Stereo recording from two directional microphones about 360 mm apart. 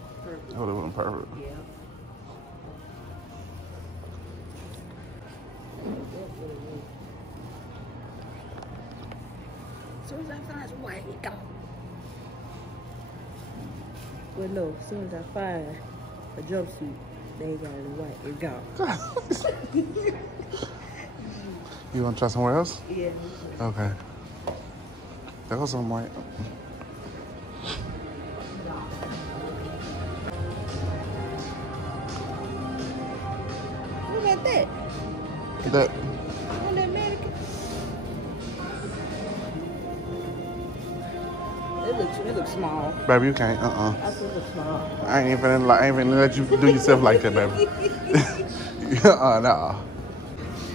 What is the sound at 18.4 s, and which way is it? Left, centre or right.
Speech, centre.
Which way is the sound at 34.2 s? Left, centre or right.
Right.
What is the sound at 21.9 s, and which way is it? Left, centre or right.
A man's voice, centre.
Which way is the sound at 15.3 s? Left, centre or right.
Centre.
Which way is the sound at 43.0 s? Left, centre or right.
Centre.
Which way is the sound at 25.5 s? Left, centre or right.
Centre.